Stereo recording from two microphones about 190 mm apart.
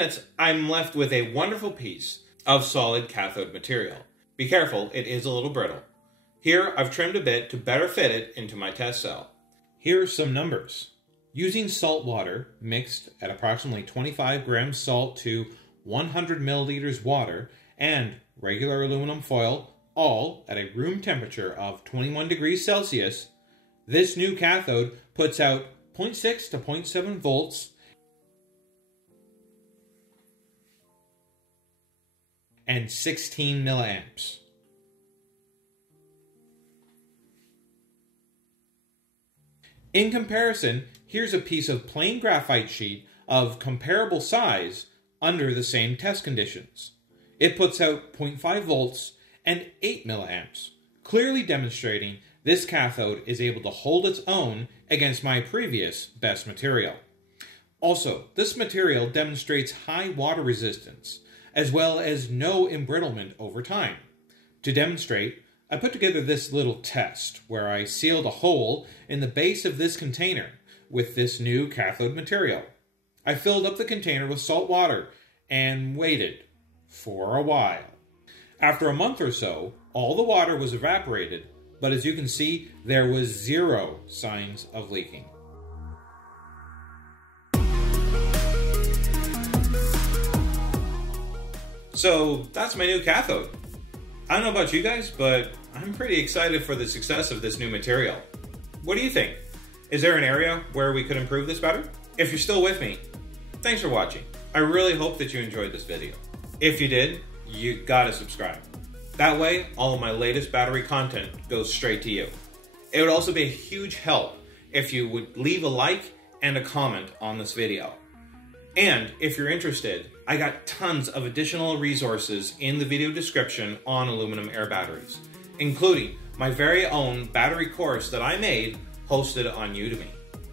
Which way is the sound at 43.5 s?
55° right (ahead or behind).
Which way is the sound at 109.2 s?
10° right (ahead or behind).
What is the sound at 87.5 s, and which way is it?
Music, centre (ahead or behind).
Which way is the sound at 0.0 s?
10° right (ahead or behind).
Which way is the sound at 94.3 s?
5° right (ahead or behind).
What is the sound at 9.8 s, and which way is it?
Speech, 55° right (ahead or behind).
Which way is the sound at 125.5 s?
5° right (ahead or behind).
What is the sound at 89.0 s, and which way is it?
Music, centre (ahead or behind).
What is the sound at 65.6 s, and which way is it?
Speech, 55° right (ahead or behind).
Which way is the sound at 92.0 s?
10° right (ahead or behind).